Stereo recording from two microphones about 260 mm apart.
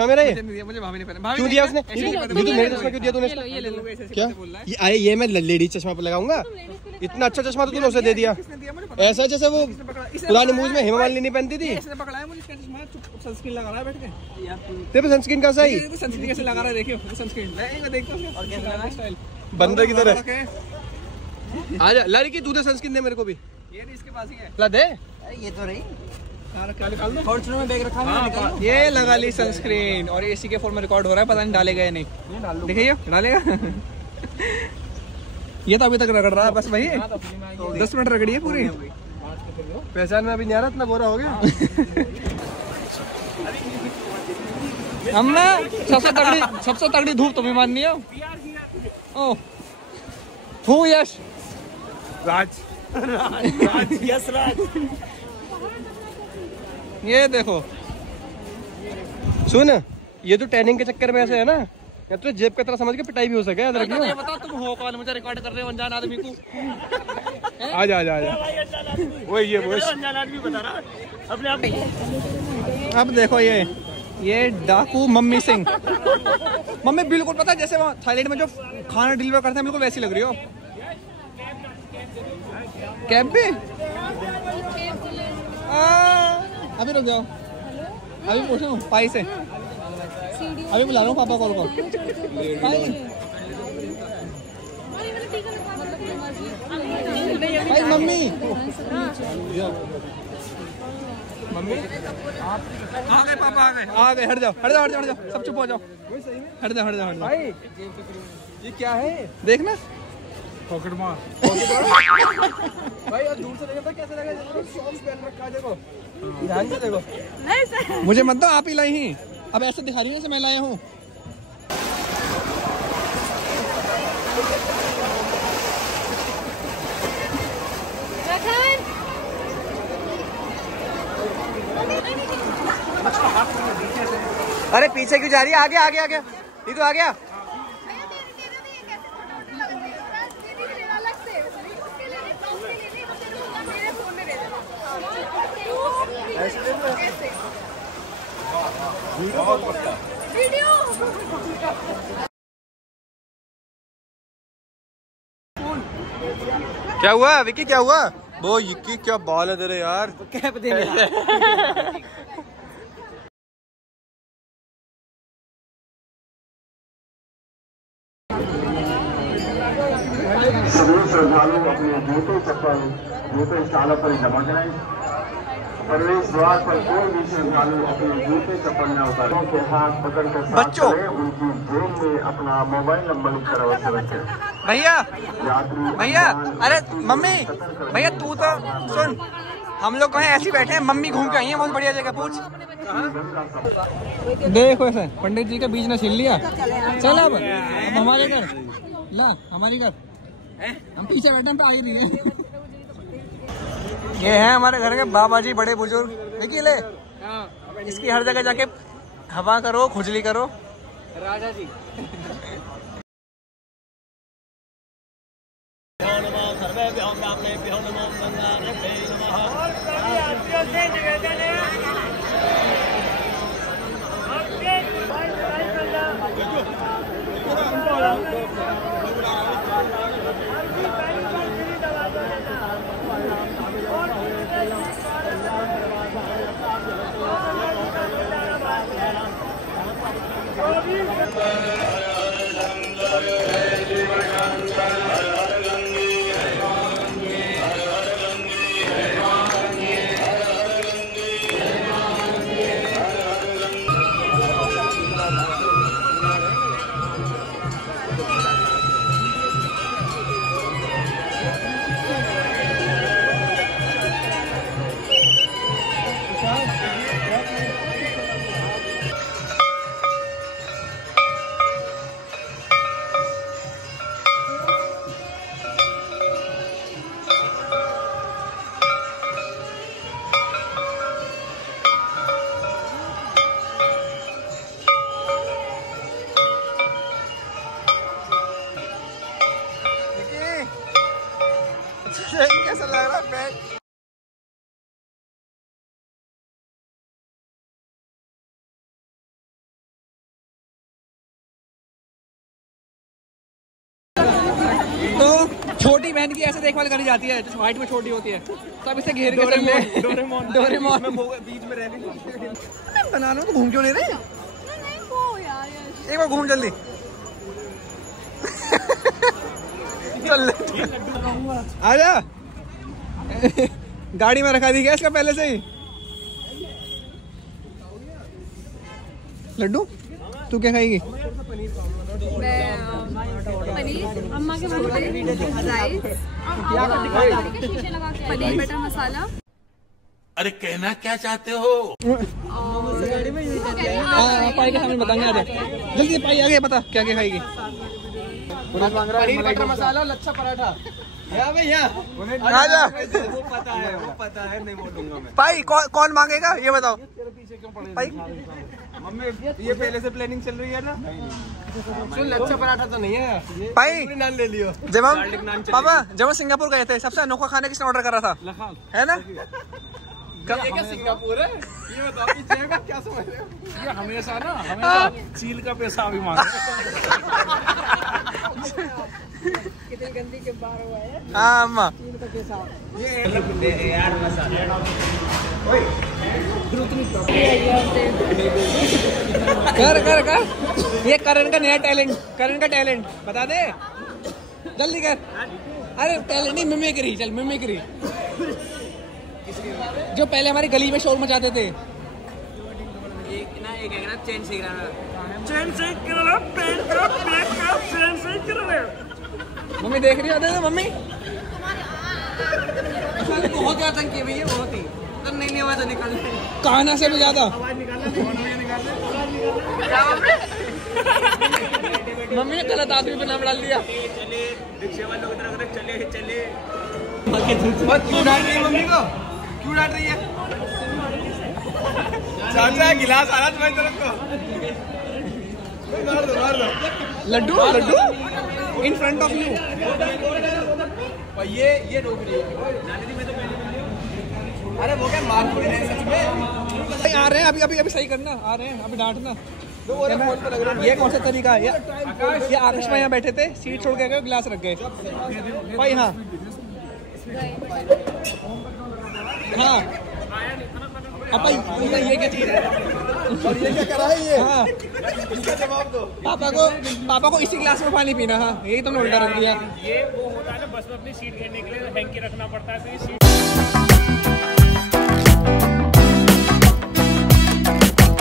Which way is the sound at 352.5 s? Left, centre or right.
Centre.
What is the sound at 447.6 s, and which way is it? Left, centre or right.
A man's voice, centre.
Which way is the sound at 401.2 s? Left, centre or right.
Centre.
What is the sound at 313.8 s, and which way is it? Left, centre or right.
A man's voice, centre.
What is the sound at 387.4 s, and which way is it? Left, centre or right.
Speech, centre.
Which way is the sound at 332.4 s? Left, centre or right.
Centre.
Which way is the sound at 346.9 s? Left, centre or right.
Centre.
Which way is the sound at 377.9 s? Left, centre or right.
Centre.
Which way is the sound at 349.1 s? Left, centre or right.
Right.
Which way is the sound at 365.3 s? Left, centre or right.
Right.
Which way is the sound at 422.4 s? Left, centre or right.
Centre.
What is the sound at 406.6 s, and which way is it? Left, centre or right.
Chatter, centre.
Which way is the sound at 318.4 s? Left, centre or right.
Centre.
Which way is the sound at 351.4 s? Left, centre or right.
Right.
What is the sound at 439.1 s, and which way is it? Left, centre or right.
A man's voice, centre.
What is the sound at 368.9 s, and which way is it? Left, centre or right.
Speech, centre.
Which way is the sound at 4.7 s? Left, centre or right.
Left.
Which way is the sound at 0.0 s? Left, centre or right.
Centre.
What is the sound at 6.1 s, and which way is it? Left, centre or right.
Speech, centre.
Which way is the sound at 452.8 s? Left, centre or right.
Centre.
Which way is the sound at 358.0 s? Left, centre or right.
Centre.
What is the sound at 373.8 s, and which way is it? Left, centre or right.
Speech, centre.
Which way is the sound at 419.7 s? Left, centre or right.
Centre.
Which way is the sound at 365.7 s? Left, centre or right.
Centre.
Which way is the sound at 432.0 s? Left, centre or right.
Centre.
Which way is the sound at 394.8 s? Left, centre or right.
Centre.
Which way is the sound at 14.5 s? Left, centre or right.
Centre.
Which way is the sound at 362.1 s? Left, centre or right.
Right.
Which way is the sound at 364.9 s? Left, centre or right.
Centre.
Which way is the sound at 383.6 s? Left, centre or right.
Right.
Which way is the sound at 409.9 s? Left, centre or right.
Centre.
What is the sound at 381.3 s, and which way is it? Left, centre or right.
Speech, centre.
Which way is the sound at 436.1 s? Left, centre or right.
Centre.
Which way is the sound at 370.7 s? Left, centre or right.
Right.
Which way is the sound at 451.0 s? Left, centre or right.
Right.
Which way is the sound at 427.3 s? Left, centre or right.
Centre.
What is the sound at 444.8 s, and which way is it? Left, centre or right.
A man's voice, centre.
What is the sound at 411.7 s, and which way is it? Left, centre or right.
Chatter, centre.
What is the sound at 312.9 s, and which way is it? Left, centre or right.
Speech, right.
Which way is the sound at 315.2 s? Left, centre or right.
Centre.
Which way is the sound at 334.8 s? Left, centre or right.
Centre.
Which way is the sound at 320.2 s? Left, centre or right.
Centre.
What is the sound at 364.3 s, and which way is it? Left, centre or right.
Speech, right.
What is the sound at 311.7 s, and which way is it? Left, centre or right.
Speech, centre.